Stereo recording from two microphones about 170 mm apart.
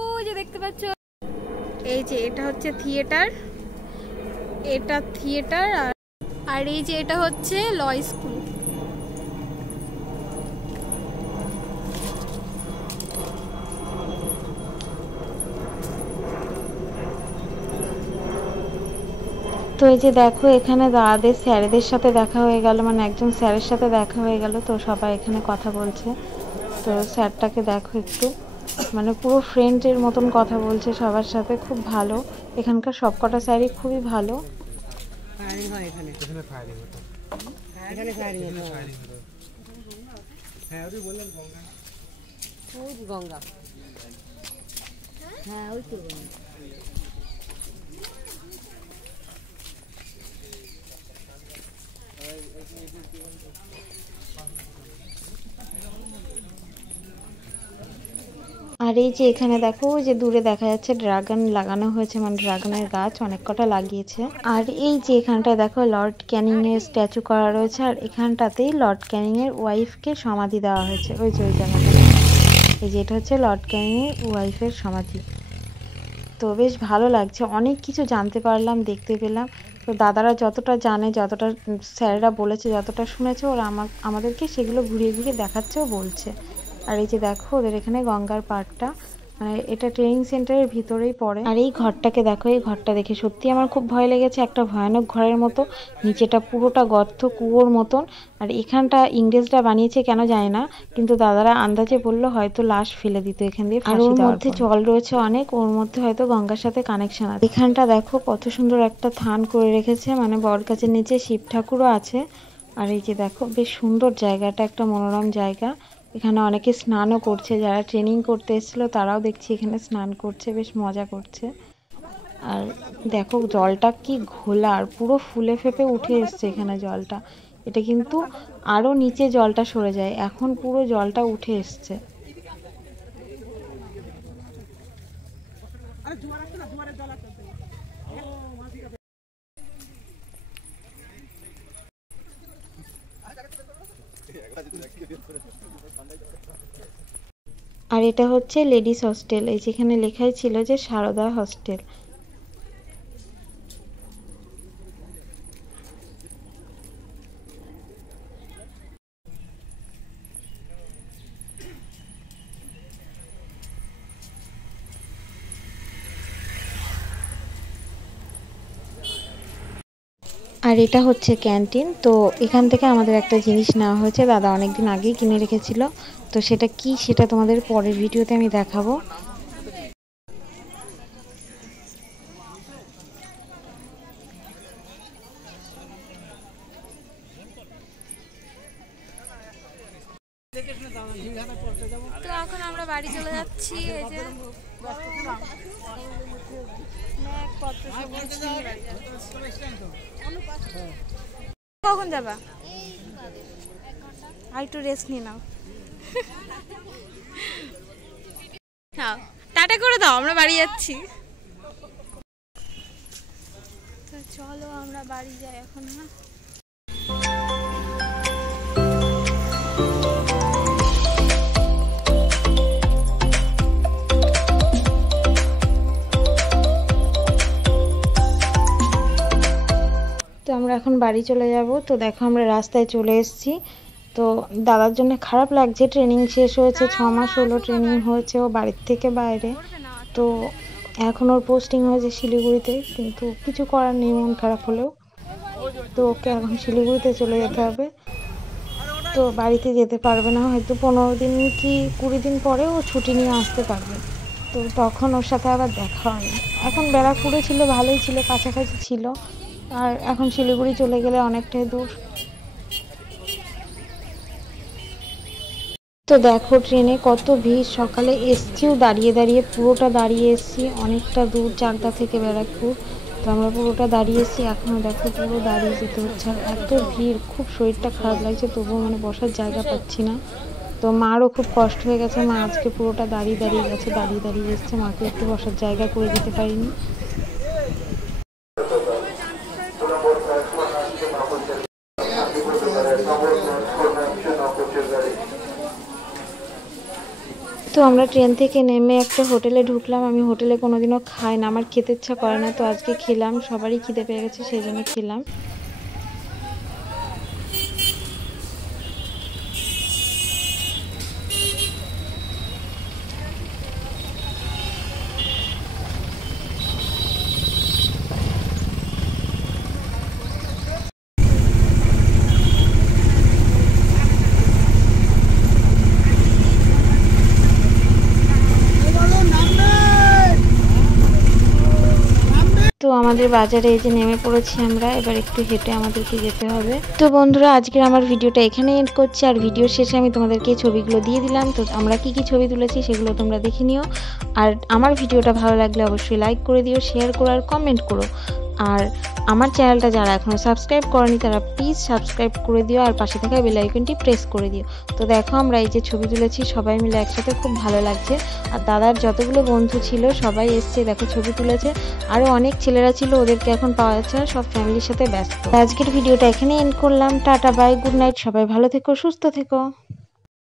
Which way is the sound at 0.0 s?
10° right (ahead or behind).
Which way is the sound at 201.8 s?
10° left (ahead or behind).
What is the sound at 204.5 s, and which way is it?
Speech, 15° left (ahead or behind).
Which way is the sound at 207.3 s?
5° left (ahead or behind).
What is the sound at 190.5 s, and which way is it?
Speech, 50° left (ahead or behind).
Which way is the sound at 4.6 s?
Centre (ahead or behind).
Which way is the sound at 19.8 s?
Centre (ahead or behind).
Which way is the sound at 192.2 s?
5° right (ahead or behind).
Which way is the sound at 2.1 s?
5° left (ahead or behind).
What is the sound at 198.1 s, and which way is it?
Speech, 75° left (ahead or behind).